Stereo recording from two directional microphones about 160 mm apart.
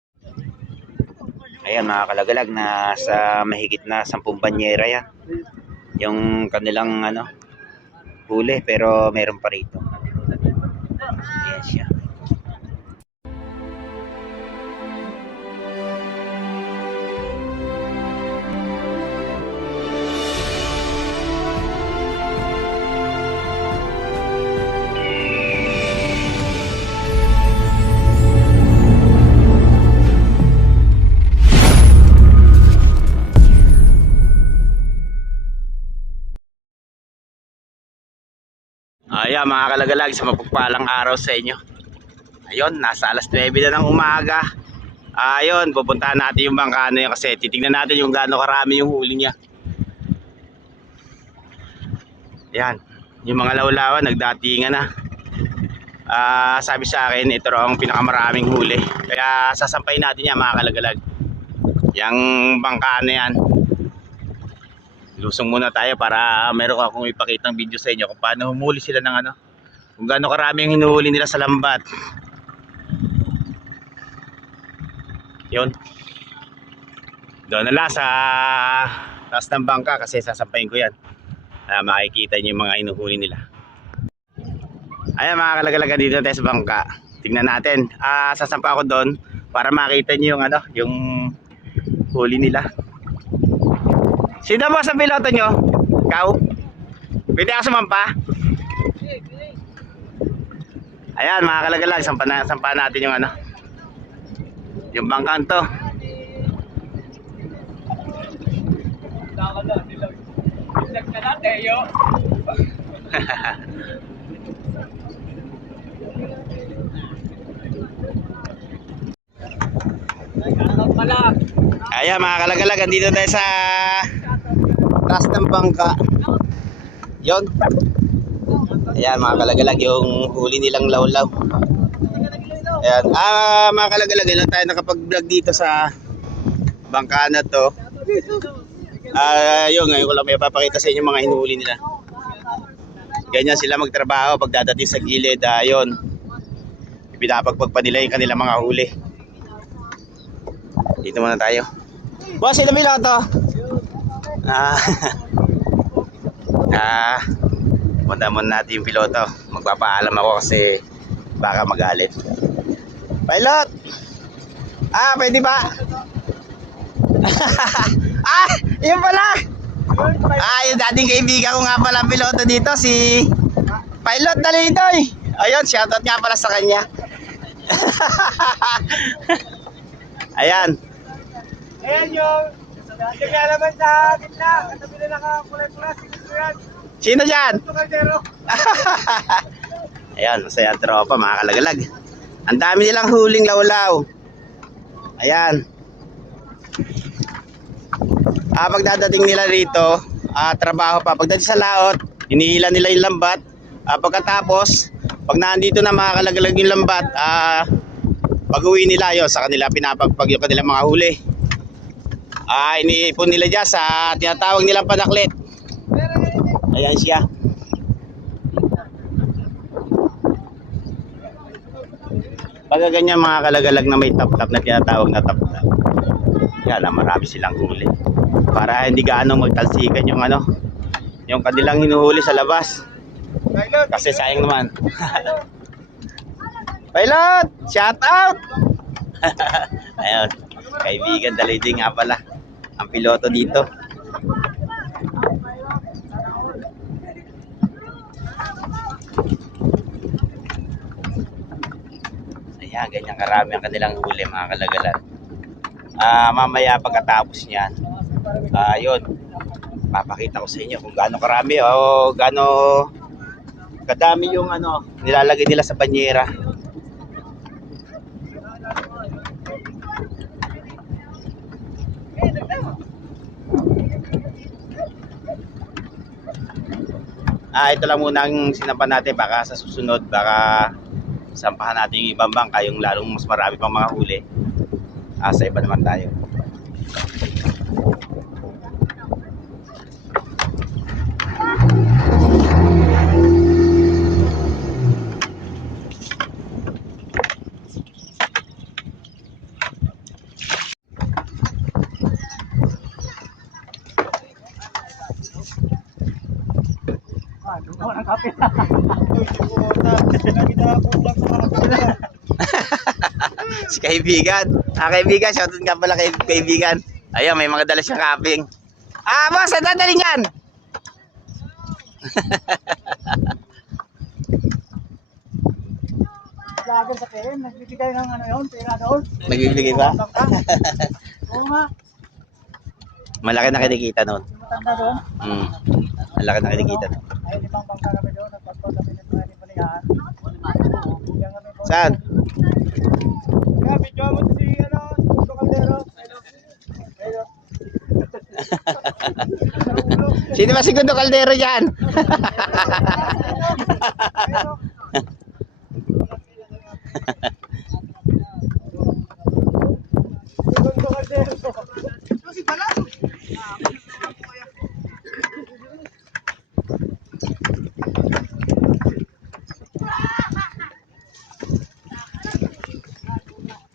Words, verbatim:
Ayan mga kalagalag, na sa mahigit na sampung banyera yan yung kanilang ano huli, pero meron pa rito. Ayan siya. Ayan mga kalagalag, sa mapagpalang araw sa inyo. Ayun, nasa alas nuwebe na ng umaga. Ayun, pupuntahan natin yung bangka na yun kasi titignan natin yung gaano karami yung huli niya. Ayan, yung mga lawlawan nagdatingan na. uh, Sabi sa akin, ito ang pinakamaraming huli. Kaya sasampayin natin yan mga kalagalag, yung bangka na yan. Lusong muna tayo para meron akong ipakitang video sa inyo kung paano humuli sila ng ano, kung gaano karami ang hinuhuli nila sa lambat. Yun, doon na lang sa taas ng bangka kasi sasampayin ko yan. uh, Makikita nyo yung mga hinuhuli nila. Ayan mga kalagalaga, dito tayo sa bangka. Tingnan natin, uh, sasampa ako doon para makita nyo yung ano, yung huli nila. Sino ba sa piloto nyo? Ikaw? Pwede ako sumampa? Ayan mga kalagalag, sampa, na, sampa natin yung ano, yung bangkang to. Ayan mga kalagalag, andito tayo sa taas ng bangka. Yun. Ayan mga kalagalag, yung huli nilang lawlaw. Ayan. Ah, mga kalagalag, lang tayo nakapag-vlog dito sa bangka na to. Ah, yun, ngayon ko lang may papakita sa inyo mga hinuhuli nila. Ganyan sila magtrabaho pag dadating sa gilid. Ah, yun, pinapagpag pa nila yung kanilang mga huli. Dito muna tayo. Boss, sino bilang to? Ah, ah, punta muna natin yung piloto. Magpapaalam ako kasi baka magalit. Pilot! Ah, pwede ba? Ah, yun pala! Ah, yung dating kaibigan ko nga pala piloto dito, si Pilot Dalitoy. Ayun, shoutout nga pala sa kanya. Ayan. Ayan yung kaya naman sa gitna, katabi na nakakulay-kulay, siguro yan. Sino dyan? Ayan, masaya tropa mga kalagalag. Ang dami nilang huling lawlaw. Ayan. Ah, pagdadating nila rito, ah, trabaho pa. Pagdating sa laot, hinihila nila yung lambat. Ah, pagkatapos, pag nandito na makakalagalag yung lambat, ah, pag-uwi nila yun, sa kanila pinapagpag yung kanilang mga huli. Ah, iniipon nila dyan sa tinatawag nilang padaklit. Ayan siya. Pagka ganyan mga kalagalag na may tap-tap na tinatawag na tap-tap, yan, marami silang huli. Para hindi gaano magtalsikan yung ano, yung kanilang hinuhuli sa labas. Kasi sayang naman. Pilot, shout out! Ayun, kaibigan Dalaydoy nga pala ang piloto dito. Ayan, ganyan karami ang kanilang huli mga kalagalan. Ah, mamaya pagkatapos niyan, ah, yun, papakita ko sa inyo kung gaano karami o gaano kadami yung ano nilalagay nila sa banyera. Ah, ito lang muna ang sinampan natin. Baka sa susunod, baka sampahan natin yung ibang bangka, yung lalong mas marami pang mga huli. Ah, sa iba naman tayo. Si kaibigan. Ah, kaibigan, shoutout nga pala kay kaibigan. Ayun, may mga dala siyang kaping. Ah, boss, saan dadalingan? Lagan sa pera, nagbibigay ng ano yun, pera doon. Nagbibigay ba? Oo nga. Malaki na kinikita noon. Matanda doon? Hmm. Malaki na kinikita noon. Ay, limang bangka kami doon, nagpagpag kami ng mga panihan. Saan? Kaya, video mo si, ano, si Tuto Caldero. Sino ba si Tuto Caldero dyan? Tuto Caldero. Si Balas.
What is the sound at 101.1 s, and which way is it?
Speech, 10° left (ahead or behind).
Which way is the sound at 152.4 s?
30° left (ahead or behind).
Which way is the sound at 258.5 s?
5° left (ahead or behind).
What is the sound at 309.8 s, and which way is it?
Speech, 55° left (ahead or behind).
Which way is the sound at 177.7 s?
25° left (ahead or behind).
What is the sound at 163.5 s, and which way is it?
Speech, 15° left (ahead or behind).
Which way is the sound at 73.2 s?
40° right (ahead or behind).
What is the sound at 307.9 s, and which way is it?
Speech, 70° left (ahead or behind).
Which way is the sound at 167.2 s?
30° left (ahead or behind).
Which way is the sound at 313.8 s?
Centre (ahead or behind).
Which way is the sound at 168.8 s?
10° right (ahead or behind).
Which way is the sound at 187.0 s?
5° left (ahead or behind).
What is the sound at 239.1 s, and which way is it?
Tick-tock, 20° left (ahead or behind).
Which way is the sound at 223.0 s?
20° left (ahead or behind).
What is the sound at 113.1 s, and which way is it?
Speech, 5° left (ahead or behind).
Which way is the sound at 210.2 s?
5° left (ahead or behind).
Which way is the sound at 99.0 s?
30° left (ahead or behind).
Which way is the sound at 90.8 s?
30° left (ahead or behind).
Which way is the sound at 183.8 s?
10° left (ahead or behind).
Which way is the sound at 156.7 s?
10° left (ahead or behind).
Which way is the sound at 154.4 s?
15° left (ahead or behind).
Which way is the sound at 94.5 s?
5° left (ahead or behind).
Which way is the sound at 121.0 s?
40° left (ahead or behind).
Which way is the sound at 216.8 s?
20° left (ahead or behind).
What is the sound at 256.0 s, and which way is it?
Speech, 15° left (ahead or behind).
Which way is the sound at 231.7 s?
20° left (ahead or behind).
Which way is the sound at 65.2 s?
5° left (ahead or behind).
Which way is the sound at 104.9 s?
15° left (ahead or behind).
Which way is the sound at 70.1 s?
10° left (ahead or behind).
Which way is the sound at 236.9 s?
20° left (ahead or behind).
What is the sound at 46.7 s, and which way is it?
Speech, centre (ahead or behind).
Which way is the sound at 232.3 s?
25° left (ahead or behind).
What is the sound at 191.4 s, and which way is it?
A man's voice, 5° left (ahead or behind).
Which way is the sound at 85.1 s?
15° left (ahead or behind).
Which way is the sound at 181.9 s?
35° left (ahead or behind).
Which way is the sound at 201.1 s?
25° left (ahead or behind).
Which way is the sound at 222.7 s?
40° left (ahead or behind).